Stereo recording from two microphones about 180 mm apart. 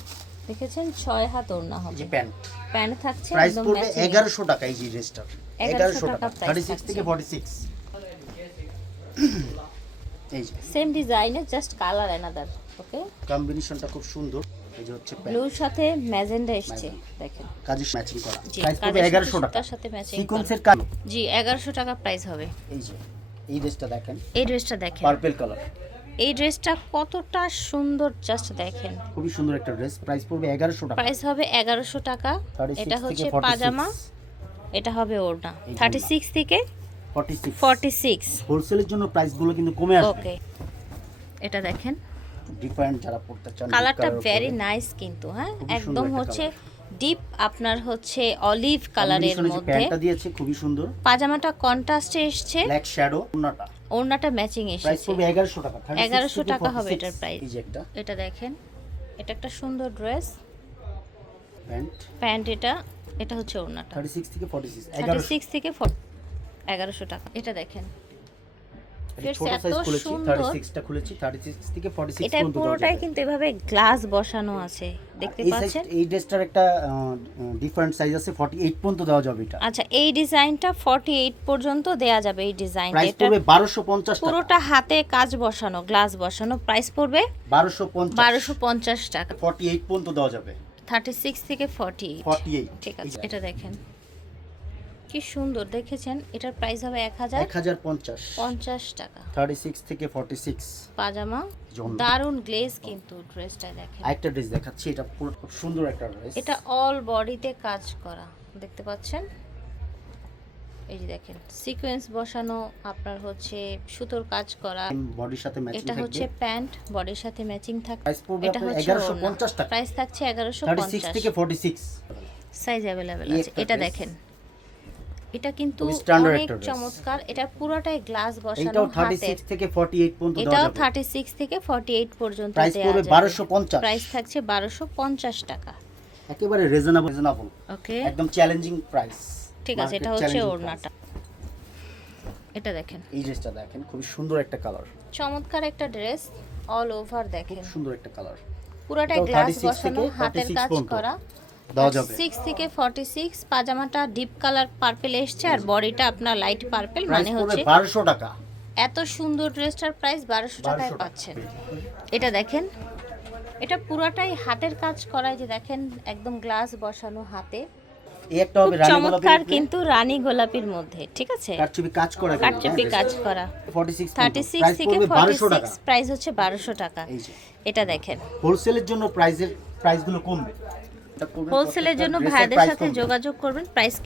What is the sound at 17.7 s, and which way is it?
Speech, centre (ahead or behind).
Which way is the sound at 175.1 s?
25° right (ahead or behind).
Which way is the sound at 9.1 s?
Centre (ahead or behind).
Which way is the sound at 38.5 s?
20° right (ahead or behind).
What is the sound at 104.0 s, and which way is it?
Speech, 5° right (ahead or behind).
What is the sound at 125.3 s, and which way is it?
A woman's voice, 5° left (ahead or behind).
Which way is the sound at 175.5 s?
Centre (ahead or behind).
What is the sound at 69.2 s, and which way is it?
A woman's voice, 10° left (ahead or behind).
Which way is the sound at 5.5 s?
15° left (ahead or behind).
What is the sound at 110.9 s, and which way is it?
Speech, 5° left (ahead or behind).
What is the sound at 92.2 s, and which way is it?
Speech, centre (ahead or behind).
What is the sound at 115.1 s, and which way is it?
A woman's voice, 5° left (ahead or behind).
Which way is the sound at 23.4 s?
Centre (ahead or behind).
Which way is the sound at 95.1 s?
5° left (ahead or behind).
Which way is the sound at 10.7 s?
15° left (ahead or behind).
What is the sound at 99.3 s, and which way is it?
Speech, 10° right (ahead or behind).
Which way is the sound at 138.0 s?
5° right (ahead or behind).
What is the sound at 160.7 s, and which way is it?
A woman's voice, 20° left (ahead or behind).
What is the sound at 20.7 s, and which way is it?
Speech, centre (ahead or behind).